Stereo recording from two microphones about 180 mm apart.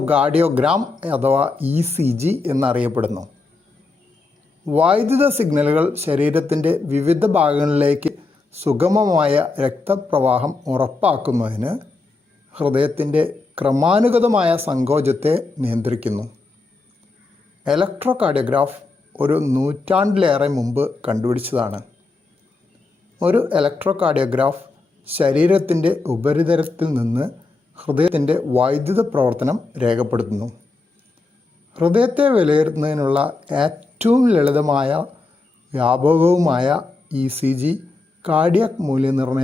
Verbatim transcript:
Cardiogram അഥവാ E C G എന്നറിയപ്പെടുന്നു. വൈദ്യുത സിഗ്നലുകൾ ശരീരത്തിൻ്റെ വിവിധ ഭാഗങ്ങളിലേക്ക് സുഗമമായ രക്തപ്രവാഹം ഉറപ്പാക്കുന്നതിന് ഹൃദയത്തിൻ്റെ ക്രമാനുഗതമായ സങ്കോചത്തെ നിയന്ത്രിക്കുന്നു. ഇലക്ട്രോകാർഡിയോഗ്രാഫ് ഒരു നൂറ്റാണ്ടിലേറെ മുമ്പ് കണ്ടുപിടിച്ചതാണ്. ഒരു ഇലക്ട്രോകാർഡിയോഗ്രാഫ് ശരീരത്തിൻ്റെ ഉപരിതലത്തിൽ നിന്ന് ഹൃദയത്തിൻ്റെ വൈദ്യുത പ്രവർത്തനം രേഖപ്പെടുത്തുന്നു. ഹൃദയത്തെ വിലയിരുത്തുന്നതിനുള്ള ഏറ്റവും ലളിതമായ വ്യാപകവുമായ ഇ സി ജി കാർഡിയാക് മൂല്യനിർണ്ണയം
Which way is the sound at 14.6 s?
20° right (ahead or behind).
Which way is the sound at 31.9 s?
10° right (ahead or behind).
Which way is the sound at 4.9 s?
35° right (ahead or behind).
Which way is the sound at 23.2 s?
10° right (ahead or behind).